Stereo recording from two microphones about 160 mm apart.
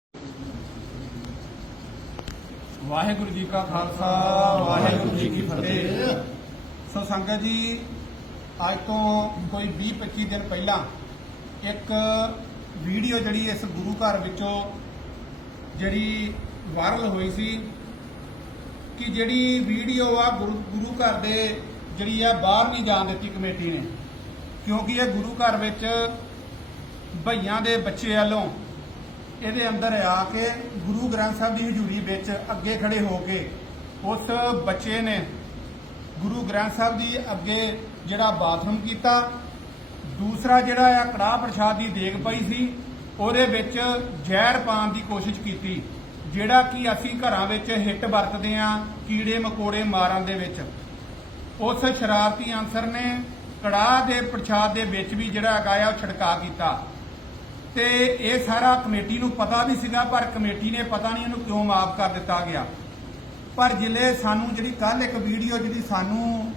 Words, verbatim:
ਵਾਹਿਗੁਰੂ ਜੀ ਕਾ ਖਾਲਸਾ ਵਾਹਿਗੁਰੂ ਜੀ ਕੀ ਫਤਿਹ। ਸੋ ਸੰਗਤ ਜੀ, ਅੱਜ ਤੋਂ ਕੋਈ ਵੀਹ ਪੱਚੀ ਦਿਨ ਪਹਿਲਾਂ ਇੱਕ ਵੀਡੀਓ ਜਿਹੜੀ ਇਸ ਗੁਰੂ ਘਰ ਵਿੱਚੋਂ ਜਿਹੜੀ ਵਾਇਰਲ ਹੋਈ ਸੀ ਕਿ ਜਿਹੜੀ ਵੀਡੀਓ ਆ ਗੁਰੂ ਗੁਰੂ ਘਰ ਦੇ ਜਿਹੜੀ ਆ ਬਾਹਰ ਨਹੀਂ ਜਾਣ ਦਿੱਤੀ ਕਮੇਟੀ ਨੇ, ਕਿਉਂਕਿ ਇਹ ਗੁਰੂ ਘਰ ਵਿੱਚ ਭਈਆਂ ਦੇ ਬੱਚੇ ਵੱਲੋਂ ਇਹਦੇ ਅੰਦਰ ਆ ਕੇ ਗੁਰੂ ਗ੍ਰੰਥ ਸਾਹਿਬ ਦੀ ਹਜ਼ੂਰੀ ਵਿੱਚ ਅੱਗੇ ਖੜੇ ਹੋ ਕੇ ਉਸ ਬੱਚੇ ਨੇ ਗੁਰੂ ਗ੍ਰੰਥ ਸਾਹਿਬ ਦੀ ਅੱਗੇ ਜਿਹੜਾ ਬਾਥਰੂਮ ਕੀਤਾ। ਦੂਸਰਾ ਜਿਹੜਾ ਆ ਕੜਾਹ ਪ੍ਰਸ਼ਾਦ ਦੀ ਦੇਗ ਪਈ ਸੀ ਉਹਦੇ ਵਿੱਚ ਜ਼ਹਿਰ ਪਾਉਣ ਦੀ ਕੋਸ਼ਿਸ਼ ਕੀਤੀ, ਜਿਹੜਾ ਕਿ ਅਸੀਂ ਘਰਾਂ ਵਿੱਚ ਹਿੱਟ ਵਰਤਦੇ ਆ ਕੀੜੇ ਮਕੌੜੇ ਮਾਰਨ ਦੇ ਵਿੱਚ। ਉਸ ਸ਼ਰਾਰਤੀ ਅਨਸਰ ਨੇ ਕੜਾਹ ਦੇ ਪ੍ਰਸ਼ਾਦ ਦੇ ਵਿੱਚ ਵੀ ਜਿਹੜਾ ਹੈਗਾ ਉਹ ਛਿੜਕਾ ਕੀਤਾ ਤੇ ਇਹ ਸਾਰਾ ਕਮੇਟੀ ਨੂੰ ਪਤਾ ਵੀ ਸੀਗਾ, ਪਰ ਕਮੇਟੀ ਨੇ ਪਤਾ ਨਹੀਂ ਇਹਨੂੰ ਕਿਉਂ ਮਾਫ ਕਰ ਦਿੱਤਾ ਗਿਆ। ਪਰ ਜਿਲੇ ਸਾਨੂੰ ਜਿਹੜੀ ਕੱਲ ਇੱਕ ਵੀਡੀਓ ਜਿਹੜੀ ਸਾਨੂੰ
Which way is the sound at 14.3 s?
45° left (ahead or behind).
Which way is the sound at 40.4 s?
15° left (ahead or behind).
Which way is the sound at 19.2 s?
90° left.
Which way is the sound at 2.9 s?
10° left (ahead or behind).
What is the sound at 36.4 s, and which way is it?
A man's voice, 5° left (ahead or behind).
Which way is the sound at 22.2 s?
45° left (ahead or behind).